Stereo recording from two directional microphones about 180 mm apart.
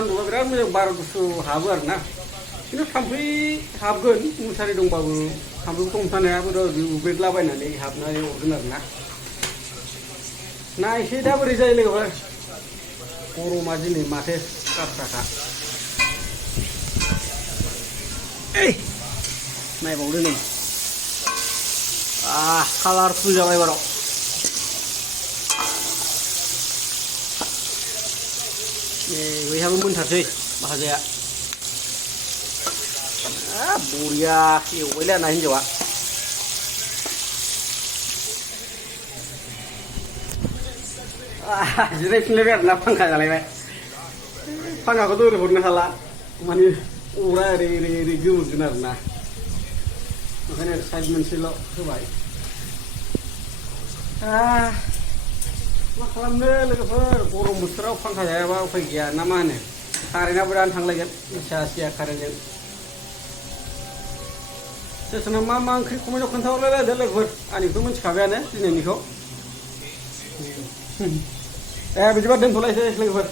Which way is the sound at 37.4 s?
Centre (ahead or behind).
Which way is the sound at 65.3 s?
5° left (ahead or behind).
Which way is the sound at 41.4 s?
Centre (ahead or behind).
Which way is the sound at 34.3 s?
15° left (ahead or behind).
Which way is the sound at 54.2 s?
20° left (ahead or behind).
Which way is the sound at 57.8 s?
Centre (ahead or behind).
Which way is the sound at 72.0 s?
15° left (ahead or behind).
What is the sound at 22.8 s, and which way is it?
Speech, 15° right (ahead or behind).